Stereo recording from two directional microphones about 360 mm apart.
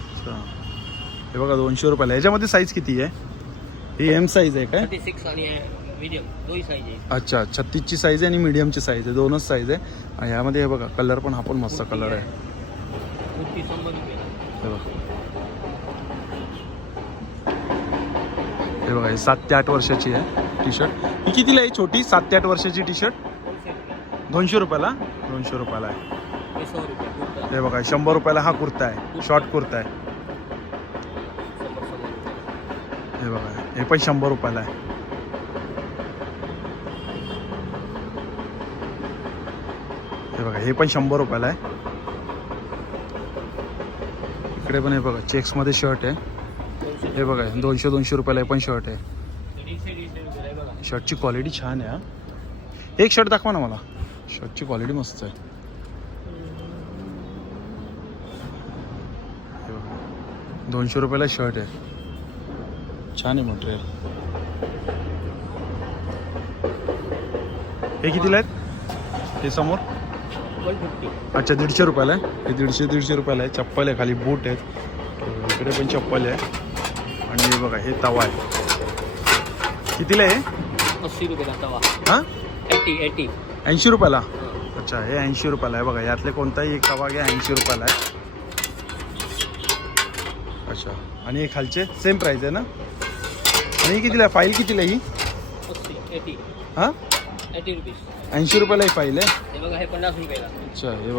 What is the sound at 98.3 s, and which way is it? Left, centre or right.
Speech, centre.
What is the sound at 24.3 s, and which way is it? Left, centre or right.
Speech, centre.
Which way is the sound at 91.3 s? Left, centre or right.
Centre.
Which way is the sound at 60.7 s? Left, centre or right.
Centre.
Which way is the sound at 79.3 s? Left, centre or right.
Centre.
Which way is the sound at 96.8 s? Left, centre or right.
Centre.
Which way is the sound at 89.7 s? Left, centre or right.
Centre.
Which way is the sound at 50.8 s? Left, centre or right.
Centre.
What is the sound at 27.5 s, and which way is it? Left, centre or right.
Speech, centre.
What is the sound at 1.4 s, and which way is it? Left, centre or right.
Speech, centre.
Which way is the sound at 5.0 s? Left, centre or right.
Right.